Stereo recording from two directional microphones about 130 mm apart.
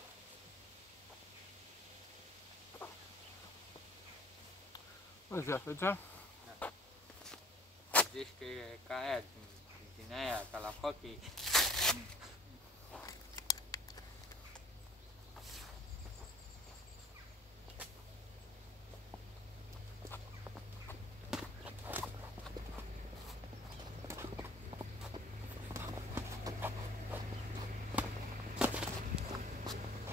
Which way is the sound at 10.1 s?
5° left (ahead or behind).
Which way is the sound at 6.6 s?
15° left (ahead or behind).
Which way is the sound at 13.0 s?
30° left (ahead or behind).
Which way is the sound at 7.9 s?
5° left (ahead or behind).